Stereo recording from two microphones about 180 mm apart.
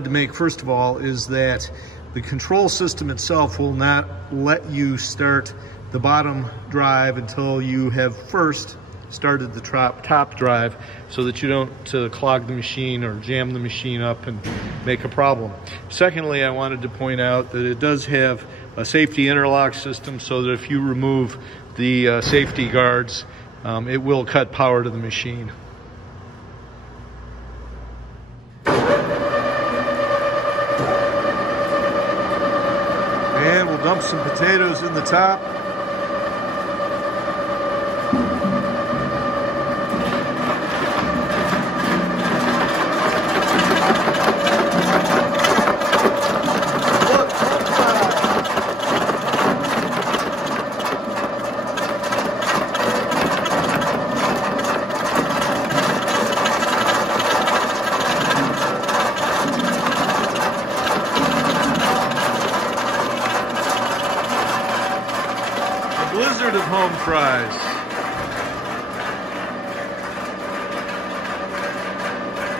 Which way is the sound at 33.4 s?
15° right (ahead or behind).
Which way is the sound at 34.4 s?
15° right (ahead or behind).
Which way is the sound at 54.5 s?
Centre (ahead or behind).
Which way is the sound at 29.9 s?
Centre (ahead or behind).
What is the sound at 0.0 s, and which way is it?
Speech, 15° right (ahead or behind).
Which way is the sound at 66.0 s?
10° right (ahead or behind).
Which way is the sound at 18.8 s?
10° right (ahead or behind).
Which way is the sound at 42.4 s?
Centre (ahead or behind).